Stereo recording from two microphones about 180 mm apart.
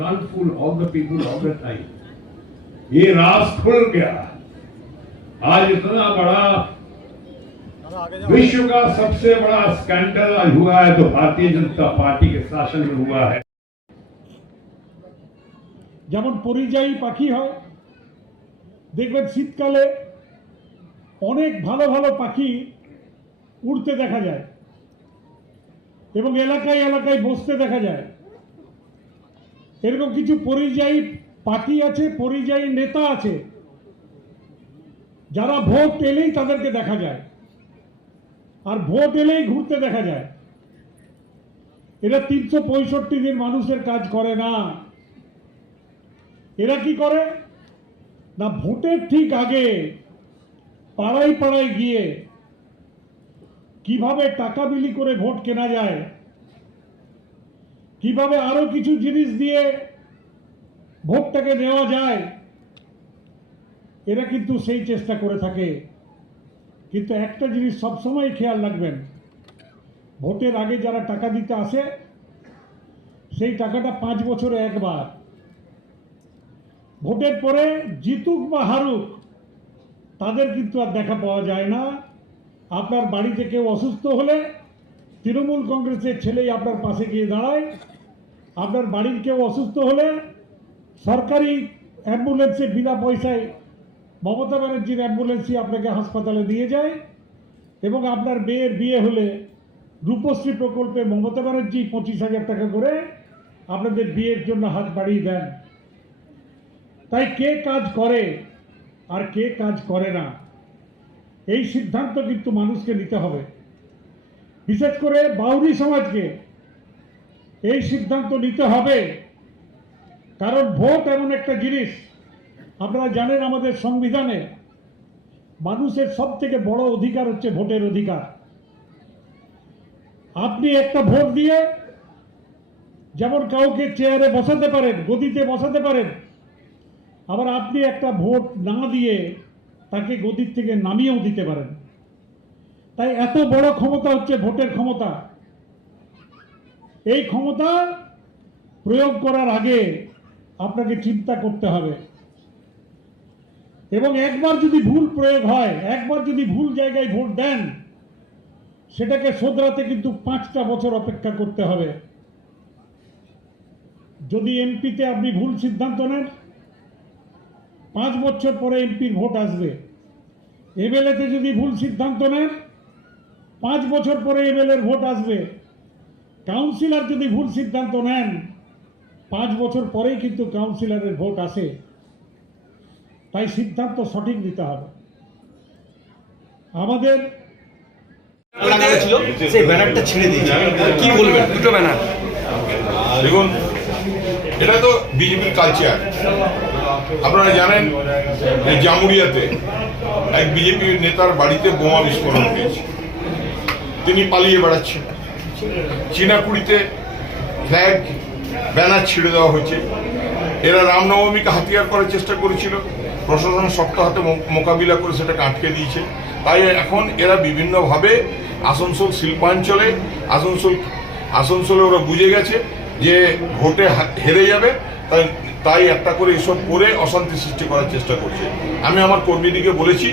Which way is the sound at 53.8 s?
40° right (ahead or behind).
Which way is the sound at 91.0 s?
40° right (ahead or behind).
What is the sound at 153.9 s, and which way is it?
A man's voice, 40° right (ahead or behind).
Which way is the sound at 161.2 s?
40° right (ahead or behind).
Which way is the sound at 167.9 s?
45° right (ahead or behind).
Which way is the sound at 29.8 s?
40° right (ahead or behind).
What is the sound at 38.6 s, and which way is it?
A man's voice, 40° right (ahead or behind).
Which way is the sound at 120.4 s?
40° right (ahead or behind).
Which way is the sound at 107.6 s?
40° right (ahead or behind).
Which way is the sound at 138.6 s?
40° right (ahead or behind).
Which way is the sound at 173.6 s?
40° right (ahead or behind).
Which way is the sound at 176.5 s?
40° right (ahead or behind).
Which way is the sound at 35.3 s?
45° right (ahead or behind).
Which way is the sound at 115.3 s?
40° right (ahead or behind).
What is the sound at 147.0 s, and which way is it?
A man's voice, 40° right (ahead or behind).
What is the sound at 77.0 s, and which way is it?
A man's voice, 40° right (ahead or behind).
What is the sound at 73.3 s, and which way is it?
A man's voice, 40° right (ahead or behind).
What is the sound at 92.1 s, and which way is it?
A man's voice, 40° right (ahead or behind).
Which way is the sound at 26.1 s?
40° right (ahead or behind).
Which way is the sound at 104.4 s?
40° right (ahead or behind).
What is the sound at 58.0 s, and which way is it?
A man's voice, 40° right (ahead or behind).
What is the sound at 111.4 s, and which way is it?
A man's voice, 40° right (ahead or behind).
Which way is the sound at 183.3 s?
40° right (ahead or behind).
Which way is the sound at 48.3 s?
40° right (ahead or behind).